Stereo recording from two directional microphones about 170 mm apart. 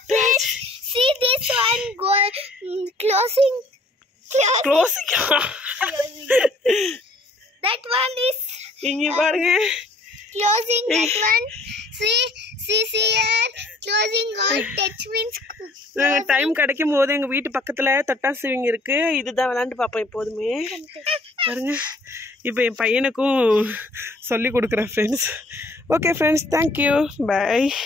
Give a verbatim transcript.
Bitch, see this one go closing. Closing. Closing. Closing. That one is. Ingi parunga. Closing that one. See, see, see here. Closing all touch means. நாங்க time கிடைக்கும் போது எங்க வீட்டு பக்கத்துல தட்டா swing இருக்கு. இதுதான் விளையாண்டு பாப்போம் எப்போதுமே. பாருங்க. இப்போ என் பையனுக்கும் சொல்லி கொடுக்குறேன் friends. Okay friends, thank you. By.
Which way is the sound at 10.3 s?
40° right (ahead or behind).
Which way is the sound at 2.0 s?
35° right (ahead or behind).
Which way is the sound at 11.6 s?
90° right.